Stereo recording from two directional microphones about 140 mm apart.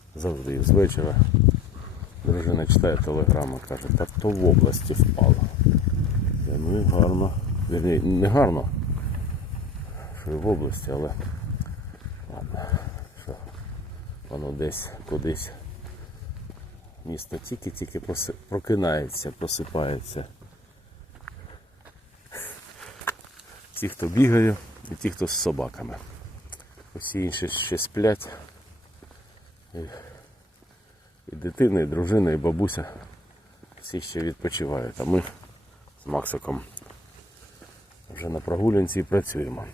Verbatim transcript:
Завжди з вечора дружина читає телеграму, каже, та то в області впало. Я, ну і гарно, вірні, не гарно, що і в області, але ладно, що воно десь кудись. Місто тільки-тільки прокинається, просипається. Ті, хто бігає, і ті, хто з собаками. Усі інші ще сплять. І, і дитина, і дружина, і бабуся всі ще відпочивають. А ми з Максиком вже на прогулянці і працюємо.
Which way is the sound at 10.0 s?
20° left (ahead or behind).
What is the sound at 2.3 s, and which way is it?
Speech, 25° left (ahead or behind).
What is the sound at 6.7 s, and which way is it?
Speech, 40° left (ahead or behind).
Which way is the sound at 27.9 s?
25° left (ahead or behind).